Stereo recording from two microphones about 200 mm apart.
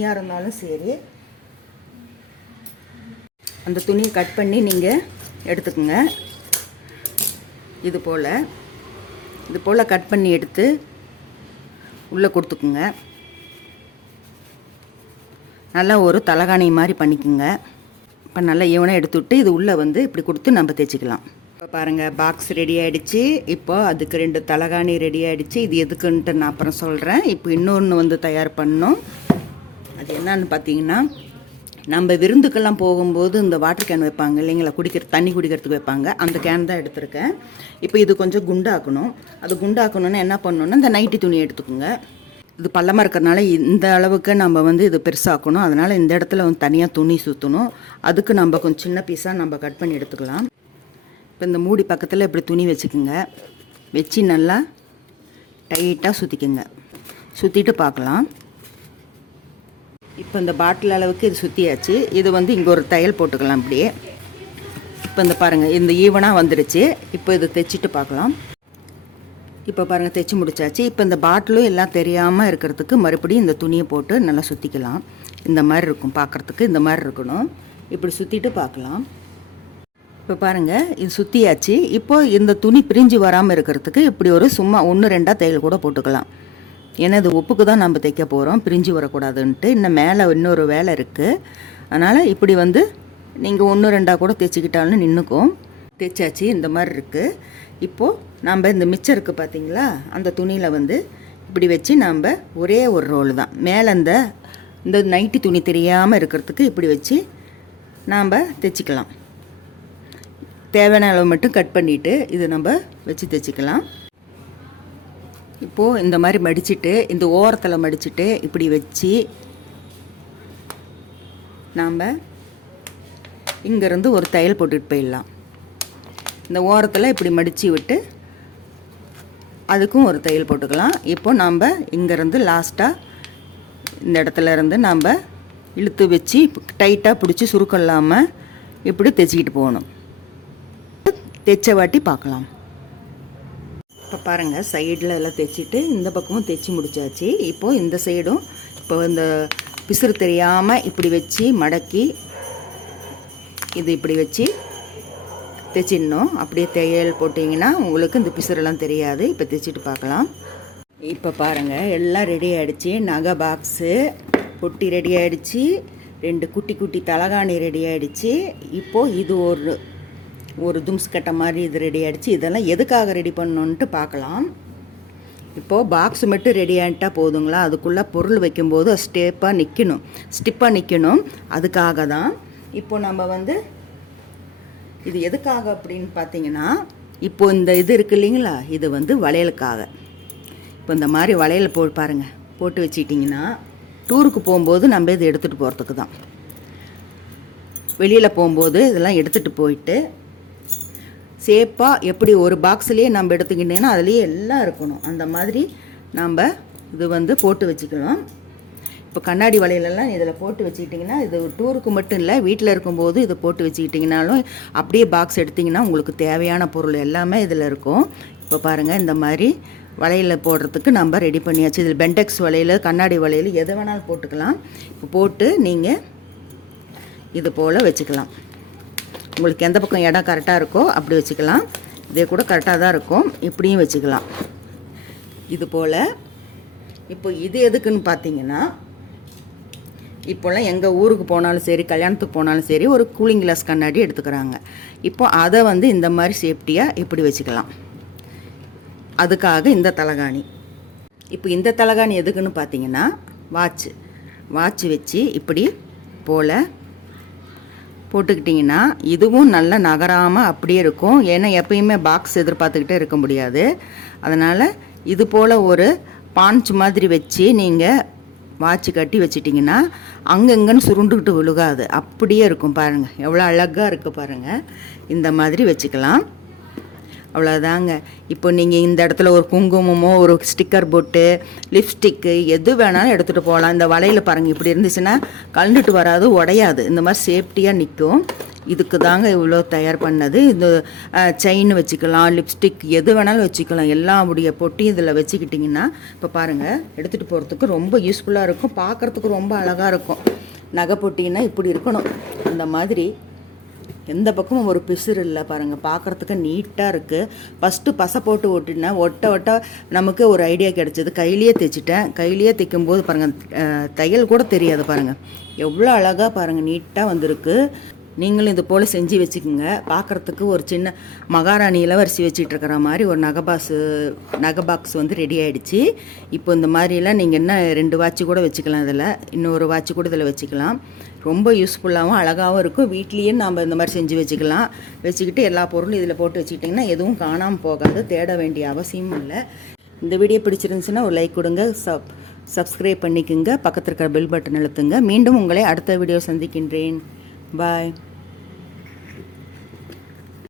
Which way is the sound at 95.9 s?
40° left (ahead or behind).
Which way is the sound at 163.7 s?
30° left (ahead or behind).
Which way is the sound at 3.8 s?
55° left (ahead or behind).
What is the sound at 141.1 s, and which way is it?
Speech, 60° left (ahead or behind).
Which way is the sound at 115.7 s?
55° left (ahead or behind).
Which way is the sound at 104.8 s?
40° left (ahead or behind).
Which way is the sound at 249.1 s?
45° left (ahead or behind).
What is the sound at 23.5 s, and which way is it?
Speech, 45° left (ahead or behind).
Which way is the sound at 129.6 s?
45° left (ahead or behind).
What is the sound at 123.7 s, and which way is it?
Speech, 60° left (ahead or behind).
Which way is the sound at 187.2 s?
50° left (ahead or behind).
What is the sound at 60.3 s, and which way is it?
Speech, 35° left (ahead or behind).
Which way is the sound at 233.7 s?
55° left (ahead or behind).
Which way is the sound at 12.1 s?
55° left (ahead or behind).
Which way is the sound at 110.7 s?
60° left (ahead or behind).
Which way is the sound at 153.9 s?
45° left (ahead or behind).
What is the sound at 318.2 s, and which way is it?
Speech, 50° left (ahead or behind).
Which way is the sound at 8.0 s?
60° left (ahead or behind).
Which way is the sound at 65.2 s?
55° left (ahead or behind).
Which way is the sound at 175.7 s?
45° left (ahead or behind).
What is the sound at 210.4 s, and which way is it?
Speech, 55° left (ahead or behind).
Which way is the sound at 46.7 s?
55° left (ahead or behind).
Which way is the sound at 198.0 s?
50° left (ahead or behind).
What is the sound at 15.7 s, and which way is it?
Speech, 60° left (ahead or behind).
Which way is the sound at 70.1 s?
45° left (ahead or behind).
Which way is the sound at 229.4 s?
55° left (ahead or behind).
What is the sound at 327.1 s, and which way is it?
Speech, 45° left (ahead or behind).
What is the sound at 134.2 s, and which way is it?
Speech, 55° left (ahead or behind).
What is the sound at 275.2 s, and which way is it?
Speech, 55° left (ahead or behind).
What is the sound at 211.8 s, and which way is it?
Speech, 50° left (ahead or behind).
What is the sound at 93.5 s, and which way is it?
A woman's voice, 60° left (ahead or behind).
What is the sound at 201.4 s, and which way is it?
Speech, 45° left (ahead or behind).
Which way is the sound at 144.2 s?
35° left (ahead or behind).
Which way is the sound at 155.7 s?
40° left (ahead or behind).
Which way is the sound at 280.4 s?
55° left (ahead or behind).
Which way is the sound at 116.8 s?
50° left (ahead or behind).